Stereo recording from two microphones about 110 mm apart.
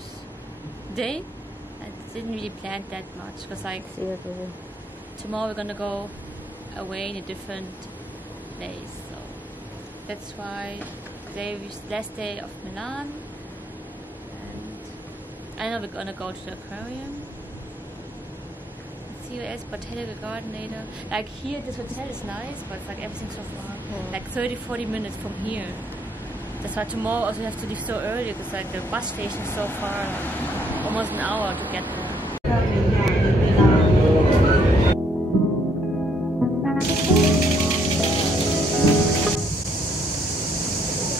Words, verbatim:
day. I didn't really plan that much because like tomorrow we're gonna go away in a different place, so that's why today is last day of Milan, and I know we're gonna go to the aquarium, C O S Botanical Garden later. Like here, this hotel is nice, but it's like everything's so far, yeah. Like thirty to forty minutes from here. That's why tomorrow also have to leave so early because like the bus station is so far, like, almost an hour to get there.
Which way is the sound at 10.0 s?
15° right (ahead or behind).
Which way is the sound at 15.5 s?
5° right (ahead or behind).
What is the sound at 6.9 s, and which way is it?
A woman's voice, 5° left (ahead or behind).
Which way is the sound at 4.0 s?
25° left (ahead or behind).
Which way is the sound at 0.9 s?
5° left (ahead or behind).